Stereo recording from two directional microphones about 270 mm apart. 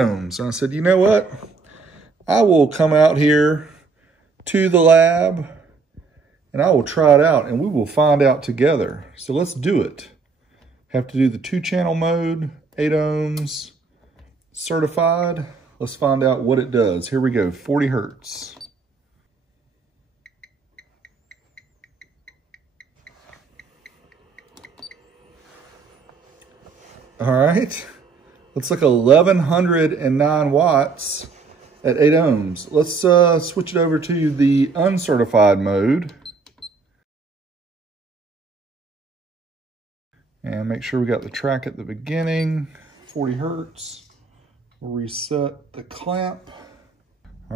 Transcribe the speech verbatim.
And I said, you know what? I will come out here to the lab and I will try it out and we will find out together. So let's do it. Have to do the two channel mode, eight ohms, certified. Let's find out what it does. Here we go, forty hertz. All right, looks like eleven hundred nine watts at eight ohms. Let's uh, switch it over to the uncertified mode. And make sure we got the track at the beginning, forty hertz. We'll reset the clamp.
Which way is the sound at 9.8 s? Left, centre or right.
Centre.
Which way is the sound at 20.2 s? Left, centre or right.
Centre.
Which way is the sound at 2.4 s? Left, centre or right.
Centre.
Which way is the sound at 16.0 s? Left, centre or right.
Centre.